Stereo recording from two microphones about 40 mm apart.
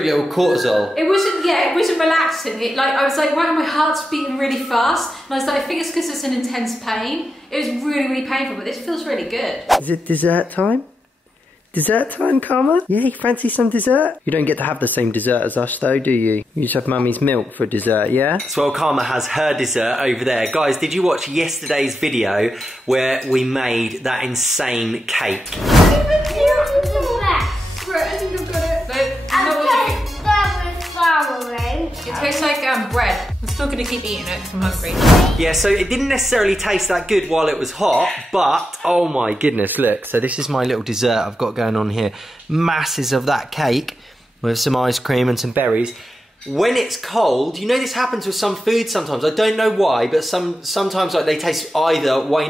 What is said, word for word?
Little cortisol. It wasn't, yeah, it wasn't relaxing. It like I was like, right, my heart's beating really fast, and I was like, I think it's because it's an intense pain. It was really, really painful, but this feels really good. Is it dessert time? Dessert time, Karma? Yeah, you fancy some dessert? You don't get to have the same dessert as us though, do you? You just have Mummy's milk for dessert, yeah? So well, Karma has her dessert over there. Guys, did you watch yesterday's video where we made that insane cake? It tastes like um, bread. I'm still gonna keep eating it because I'm hungry. Yeah, so it didn't necessarily taste that good while it was hot, but oh my goodness, look. So this is my little dessert I've got going on here. Masses of that cake with some ice cream and some berries. When it's cold, you know this happens with some food sometimes. I don't know why, but some sometimes like they taste either way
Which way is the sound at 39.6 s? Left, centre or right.
Right.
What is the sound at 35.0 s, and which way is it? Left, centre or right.
Speech, centre.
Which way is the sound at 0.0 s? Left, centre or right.
Centre.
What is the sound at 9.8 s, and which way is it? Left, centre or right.
Speech, left.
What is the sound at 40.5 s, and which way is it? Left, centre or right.
Speech, centre.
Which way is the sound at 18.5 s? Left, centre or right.
Centre.